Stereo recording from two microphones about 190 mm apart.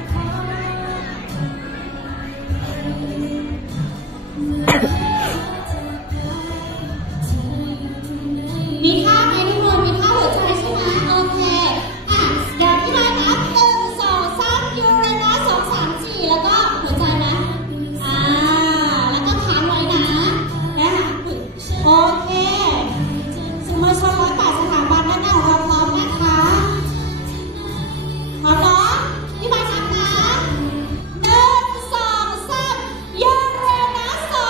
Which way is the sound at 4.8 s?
65° right (ahead or behind).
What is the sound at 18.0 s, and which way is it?
Music, 65° right (ahead or behind).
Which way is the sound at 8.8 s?
65° right (ahead or behind).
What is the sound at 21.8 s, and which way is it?
Child singing, 65° right (ahead or behind).